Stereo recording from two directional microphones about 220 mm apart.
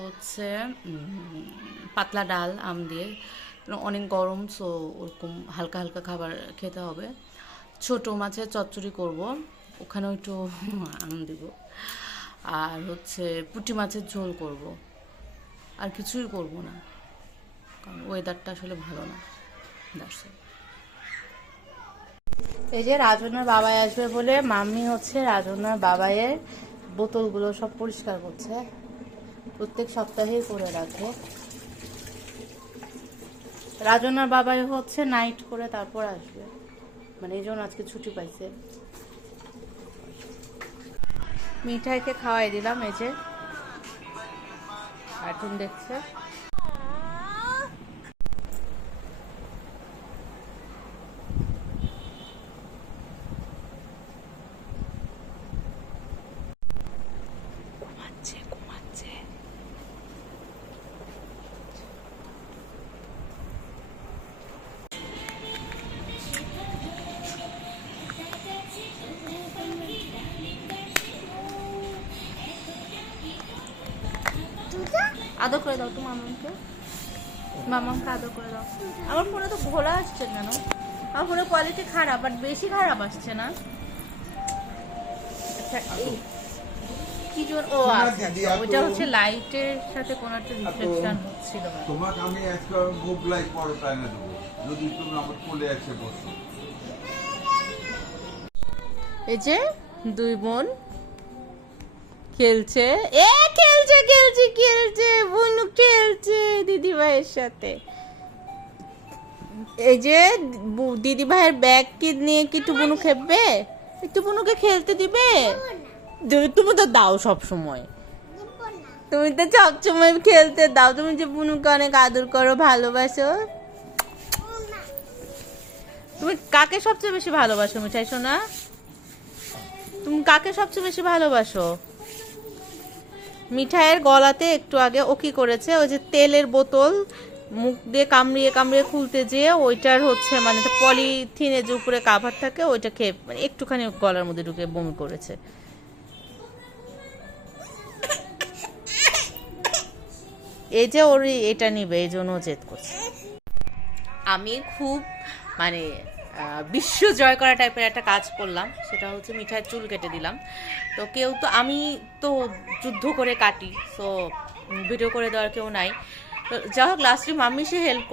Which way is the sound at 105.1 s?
20° right (ahead or behind).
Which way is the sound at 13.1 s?
10° left (ahead or behind).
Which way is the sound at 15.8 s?
10° left (ahead or behind).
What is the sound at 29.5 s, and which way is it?
Speech, 15° right (ahead or behind).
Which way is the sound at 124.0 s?
15° right (ahead or behind).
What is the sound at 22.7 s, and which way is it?
Speech, 15° right (ahead or behind).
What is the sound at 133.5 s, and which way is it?
A woman's voice, centre (ahead or behind).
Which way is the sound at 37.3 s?
10° right (ahead or behind).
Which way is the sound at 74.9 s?
5° left (ahead or behind).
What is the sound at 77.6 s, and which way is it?
A woman's voice, 5° left (ahead or behind).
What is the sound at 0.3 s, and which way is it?
A woman's voice, 5° left (ahead or behind).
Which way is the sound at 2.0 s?
5° left (ahead or behind).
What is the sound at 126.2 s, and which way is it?
A woman's voice, 5° left (ahead or behind).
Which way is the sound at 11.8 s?
10° left (ahead or behind).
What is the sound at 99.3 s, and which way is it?
Speech, 15° right (ahead or behind).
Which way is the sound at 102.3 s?
20° right (ahead or behind).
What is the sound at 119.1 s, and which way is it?
A woman's voice, 10° right (ahead or behind).